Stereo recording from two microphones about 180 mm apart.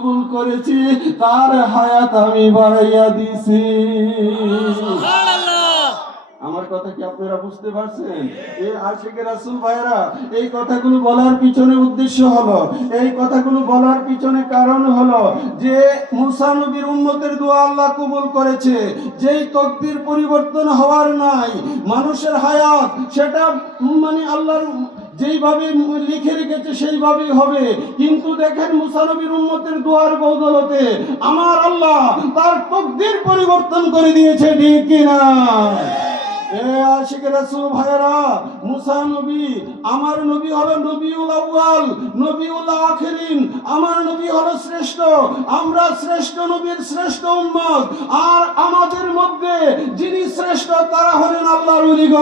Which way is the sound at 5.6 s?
50° left (ahead or behind).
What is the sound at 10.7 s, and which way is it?
Speech, 25° right (ahead or behind).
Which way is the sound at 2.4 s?
25° right (ahead or behind).